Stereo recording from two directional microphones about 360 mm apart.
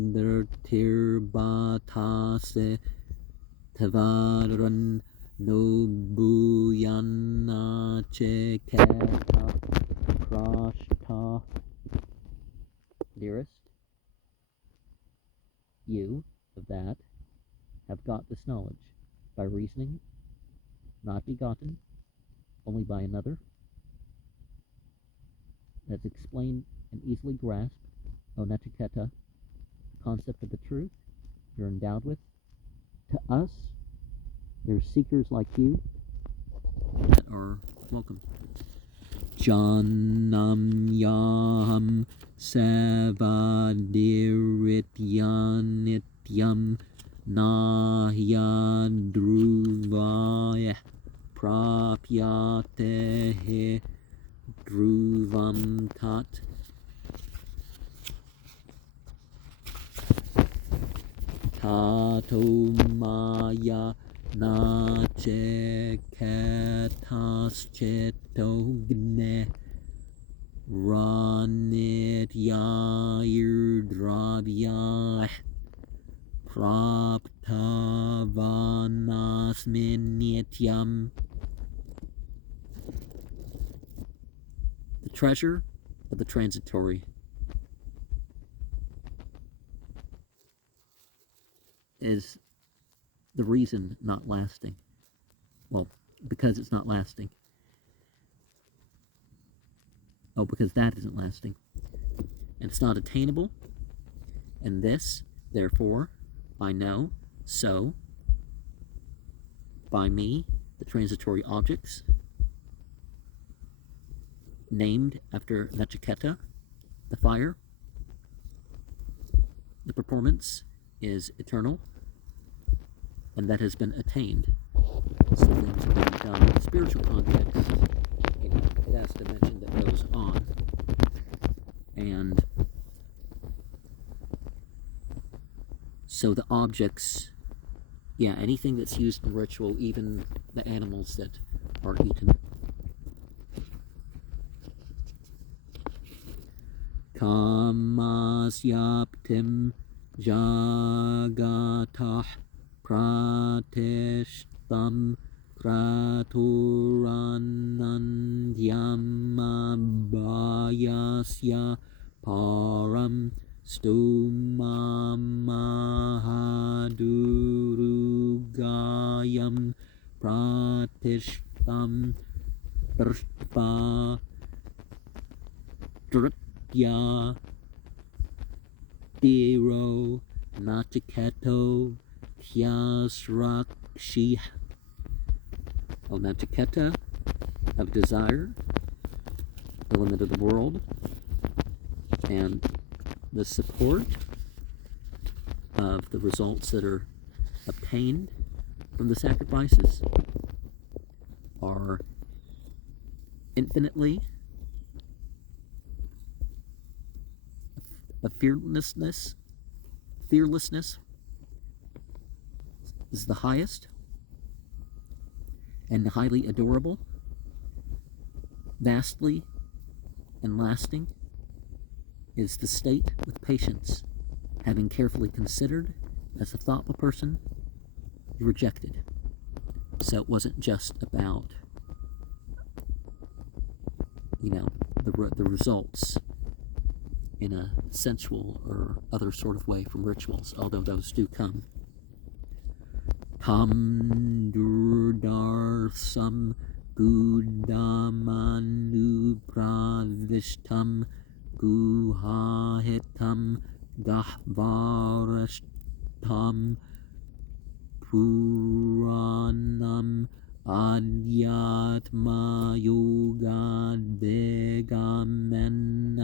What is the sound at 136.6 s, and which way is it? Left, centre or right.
Mantra, right.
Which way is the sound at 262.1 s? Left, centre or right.
Right.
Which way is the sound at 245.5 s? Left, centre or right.
Right.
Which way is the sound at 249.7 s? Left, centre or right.
Right.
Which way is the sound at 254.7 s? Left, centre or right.
Right.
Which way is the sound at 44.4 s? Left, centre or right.
Right.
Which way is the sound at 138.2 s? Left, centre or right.
Right.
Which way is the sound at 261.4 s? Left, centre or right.
Right.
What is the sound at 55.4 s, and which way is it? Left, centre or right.
Mantra, right.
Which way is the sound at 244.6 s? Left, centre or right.
Right.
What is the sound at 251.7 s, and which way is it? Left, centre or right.
Music, right.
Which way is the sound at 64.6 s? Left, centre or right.
Right.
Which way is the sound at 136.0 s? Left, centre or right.
Right.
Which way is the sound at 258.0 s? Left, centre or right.
Right.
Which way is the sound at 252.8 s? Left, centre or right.
Right.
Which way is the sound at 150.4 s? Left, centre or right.
Right.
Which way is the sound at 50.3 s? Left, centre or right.
Right.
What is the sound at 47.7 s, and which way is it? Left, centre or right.
Mantra, right.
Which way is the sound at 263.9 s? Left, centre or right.
Right.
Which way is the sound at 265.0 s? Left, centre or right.
Right.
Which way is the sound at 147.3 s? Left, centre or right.
Right.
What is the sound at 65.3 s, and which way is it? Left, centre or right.
Speech, right.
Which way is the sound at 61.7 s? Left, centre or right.
Right.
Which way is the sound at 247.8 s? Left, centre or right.
Right.